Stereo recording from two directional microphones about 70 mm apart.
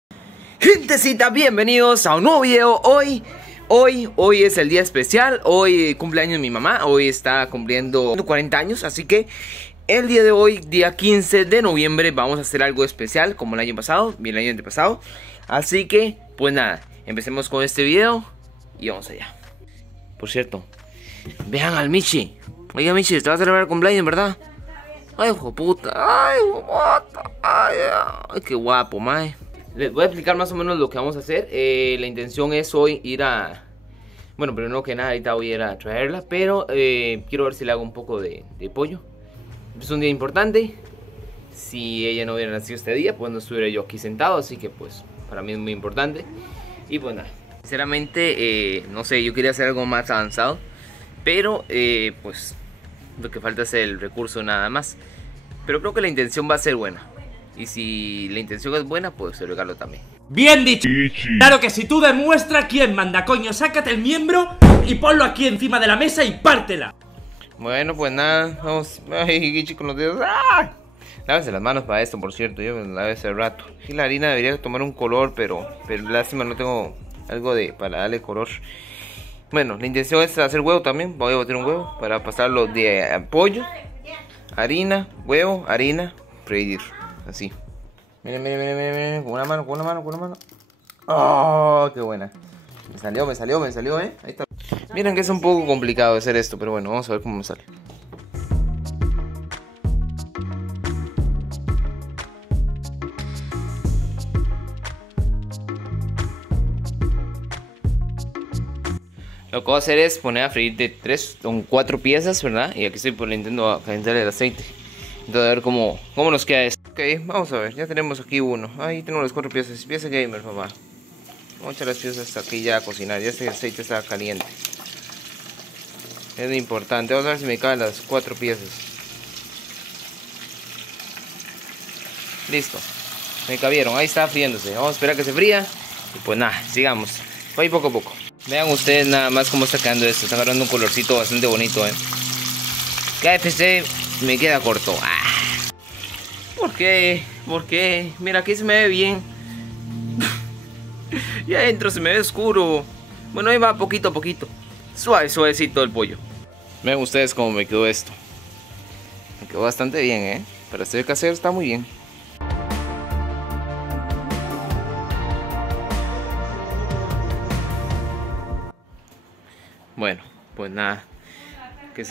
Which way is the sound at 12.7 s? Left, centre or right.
Left.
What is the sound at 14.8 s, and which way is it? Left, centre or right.
Speech, left.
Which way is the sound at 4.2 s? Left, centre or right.
Centre.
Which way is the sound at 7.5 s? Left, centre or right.
Left.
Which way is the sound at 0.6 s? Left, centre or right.
Left.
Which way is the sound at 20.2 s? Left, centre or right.
Centre.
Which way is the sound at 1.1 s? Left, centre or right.
Centre.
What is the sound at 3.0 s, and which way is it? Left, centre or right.
Speech, centre.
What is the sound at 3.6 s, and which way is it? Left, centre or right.
Speech, centre.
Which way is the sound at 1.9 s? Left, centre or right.
Left.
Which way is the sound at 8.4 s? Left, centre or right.
Left.